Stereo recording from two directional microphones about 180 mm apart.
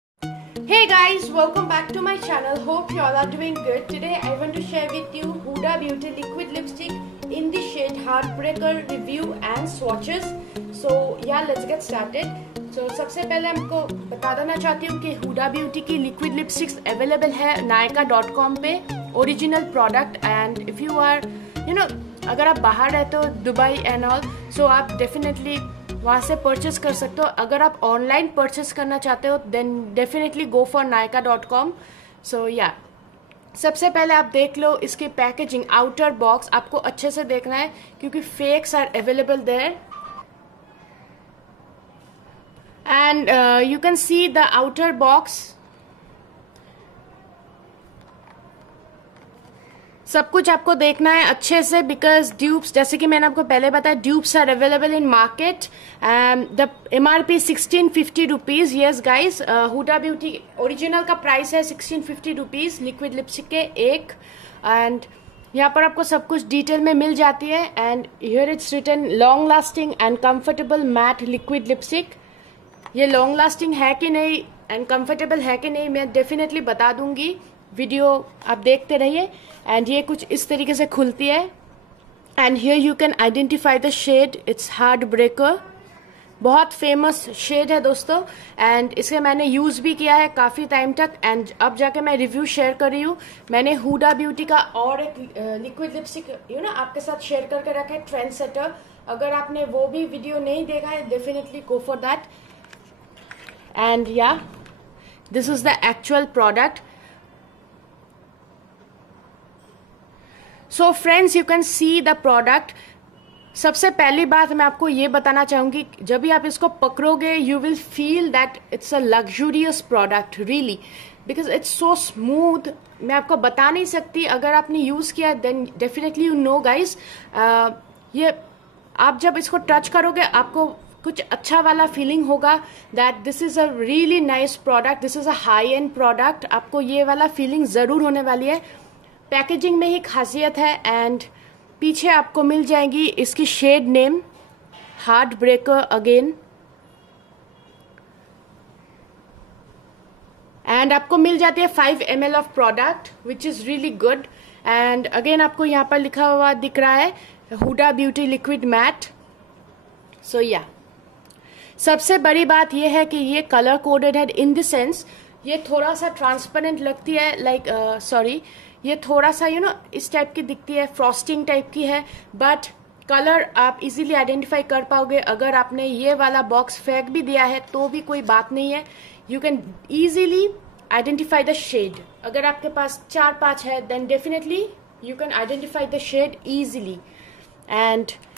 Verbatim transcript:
Hey guys, welcome back to my channel. Hope you all are doing good. Today I want to share with you Huda Beauty liquid lipstick in the shade Heartbreaker review and swatches. So yeah, let's get started. So सबसे पहले हमको बता देना चाहती हूँ कि Huda Beauty की liquid lipsticks available है Nykaa dot com पे, original product. And if you are, you know, अगर आप बाहर रहते हो दुबई एंड ऑल, सो आप डेफिनेटली वहाँ से परचेस कर सकते हो. अगर आप ऑनलाइन परचेस करना चाहते हो then definitely go for Nykaa dot com. सो या सबसे पहले आप देख लो इसकी पैकेजिंग. आउटर बॉक्स आपको अच्छे से देखना है क्योंकि fakes are available there. And you can see the outer box. सब कुछ आपको देखना है अच्छे से बिकॉज ड्यूप्स, जैसे कि मैंने आपको पहले बताया, dupes are available in market. The MRP sixteen fifty rupees. Yes guys, Hooda beauty original का प्राइस है sixteen fifty rupees liquid lipstick के एक. एंड यहाँ पर आपको सब कुछ डिटेल में मिल जाती है. And here it's written long lasting and comfortable matte liquid lipstick. ये लॉन्ग लास्टिंग है कि नहीं एंड कंफर्टेबल है कि नहीं मैं डेफिनेटली बता दूंगी. वीडियो आप देखते रहिए. एंड ये कुछ इस तरीके से खुलती है. And here you can identify the shade. Its heart breaker. बहुत फेमस शेड है दोस्तों. एंड इसे मैंने यूज भी किया है काफी टाइम तक. एंड अब जाके मैं रिव्यू शेयर कर रही हूँ. मैंने हुडा ब्यूटी का और एक लिक्विड लिपस्टिक यू नो आपके साथ शेयर करके रखा है, ट्रेंड सेटर. अगर आपने वो भी वीडियो नहीं देखा है definitely go for that. And या this is the actual product. So friends, you can see the product. सबसे पहली बात मैं आपको ये बताना चाहूंगी, जब भी आप इसको पकड़ोगे you will feel that it's a luxurious product really because it's so smooth. मैं आपको बता नहीं सकती. अगर आपने यूज किया then definitely you know guys. ये आप जब इसको टच करोगे आपको कुछ अच्छा वाला फीलिंग होगा that this is a really nice product, this is a high and product. आपको ये वाला फीलिंग जरूर होने वाली है. पैकेजिंग में ही खासियत है. एंड पीछे आपको मिल जाएगी इसकी shade name heart breaker again. And आपको मिल जाती है five M L of product which is really good. And again आपको यहाँ पर लिखा हुआ दिख रहा है हुडा ब्यूटी लिक्विड मैट. सो या सबसे बड़ी बात यह है कि ये कलर कोडेड है इन द सेंस ये थोड़ा सा ट्रांसपेरेंट लगती है. लाइक सॉरी ये थोड़ा सा यू you नो know, इस टाइप की दिखती है, फ्रॉस्टिंग टाइप की है. बट कलर आप इजीली आइडेंटिफाई कर पाओगे. अगर आपने ये वाला बॉक्स फेंक भी दिया है तो भी कोई बात नहीं है. You can easily identify the shade. अगर आपके पास चार पांच है then definitely you can identify the shade easily. And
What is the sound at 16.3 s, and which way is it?
A woman's voice, 50° right (ahead or behind).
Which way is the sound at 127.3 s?
55° right (ahead or behind).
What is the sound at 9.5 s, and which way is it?
Speech, centre (ahead or behind).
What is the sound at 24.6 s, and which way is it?
A woman's voice, 55° right (ahead or behind).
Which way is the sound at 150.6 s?
45° right (ahead or behind).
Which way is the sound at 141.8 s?
50° right (ahead or behind).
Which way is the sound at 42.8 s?
45° right (ahead or behind).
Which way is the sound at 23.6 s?
60° right (ahead or behind).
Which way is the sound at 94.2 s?
50° right (ahead or behind).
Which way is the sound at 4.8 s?
Centre (ahead or behind).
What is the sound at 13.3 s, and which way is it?
Speech, 45° right (ahead or behind).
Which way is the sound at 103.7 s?
35° right (ahead or behind).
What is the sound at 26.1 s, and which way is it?
A woman's voice, 55° right (ahead or behind).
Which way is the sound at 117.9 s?
50° right (ahead or behind).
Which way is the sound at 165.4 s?
45° right (ahead or behind).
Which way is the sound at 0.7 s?
45° right (ahead or behind).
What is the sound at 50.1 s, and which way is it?
A woman's voice, 50° right (ahead or behind).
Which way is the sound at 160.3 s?
40° right (ahead or behind).